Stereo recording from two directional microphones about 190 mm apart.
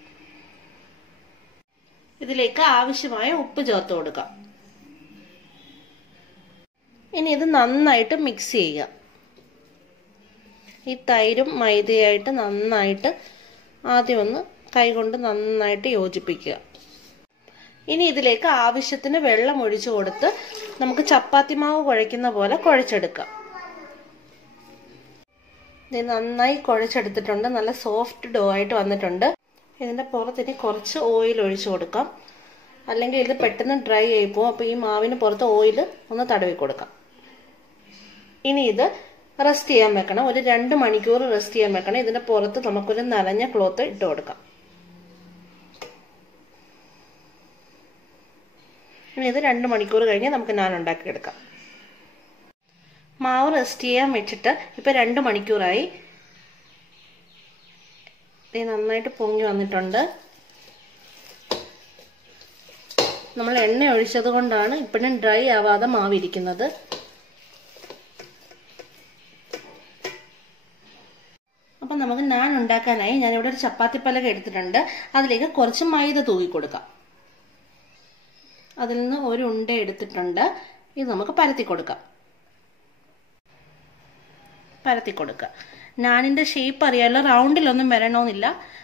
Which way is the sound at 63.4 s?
25° right (ahead or behind).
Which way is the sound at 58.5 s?
10° right (ahead or behind).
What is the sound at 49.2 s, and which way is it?
A woman's voice, 5° left (ahead or behind).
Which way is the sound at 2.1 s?
30° left (ahead or behind).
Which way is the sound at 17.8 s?
15° left (ahead or behind).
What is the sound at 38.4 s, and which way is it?
A woman's voice, 10° left (ahead or behind).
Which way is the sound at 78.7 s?
25° left (ahead or behind).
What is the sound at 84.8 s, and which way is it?
A woman's voice, 40° left (ahead or behind).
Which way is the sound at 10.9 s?
25° left (ahead or behind).